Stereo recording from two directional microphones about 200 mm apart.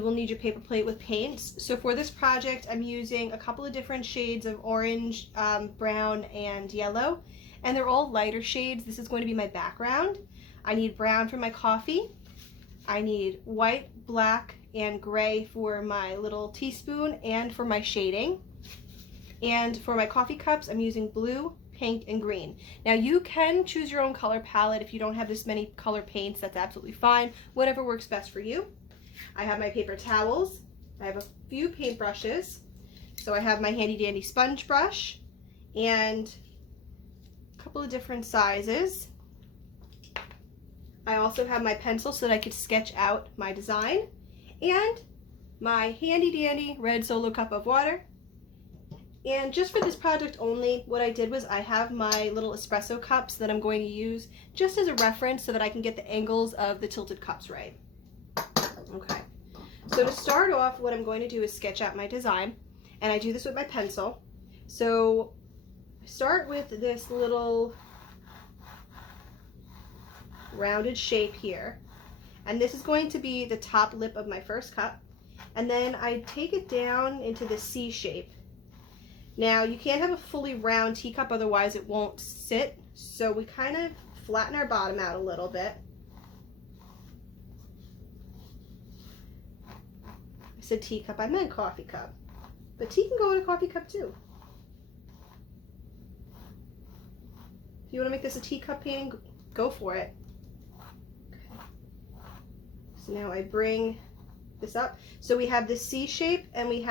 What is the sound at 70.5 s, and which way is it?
Speech, 25° left (ahead or behind).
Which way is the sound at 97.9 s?
25° left (ahead or behind).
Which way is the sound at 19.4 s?
30° left (ahead or behind).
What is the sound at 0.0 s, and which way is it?
A woman's voice, 35° left (ahead or behind).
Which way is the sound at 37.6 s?
20° left (ahead or behind).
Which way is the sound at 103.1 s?
20° left (ahead or behind).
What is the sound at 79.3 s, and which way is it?
Speech, 20° left (ahead or behind).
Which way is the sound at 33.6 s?
30° left (ahead or behind).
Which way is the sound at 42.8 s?
25° left (ahead or behind).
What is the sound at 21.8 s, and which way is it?
A woman's voice, 30° left (ahead or behind).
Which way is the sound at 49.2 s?
30° left (ahead or behind).